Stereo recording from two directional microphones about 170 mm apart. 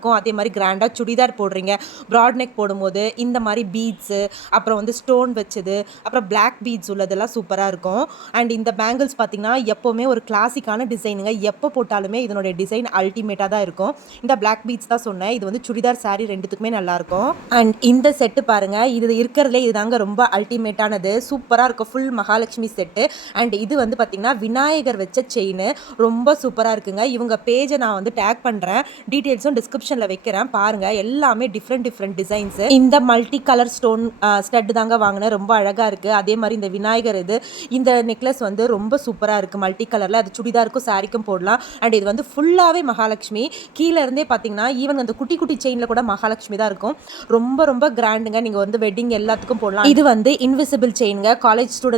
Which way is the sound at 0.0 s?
35° right (ahead or behind).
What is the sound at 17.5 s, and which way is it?
A woman's voice, 30° right (ahead or behind).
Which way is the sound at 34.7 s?
30° right (ahead or behind).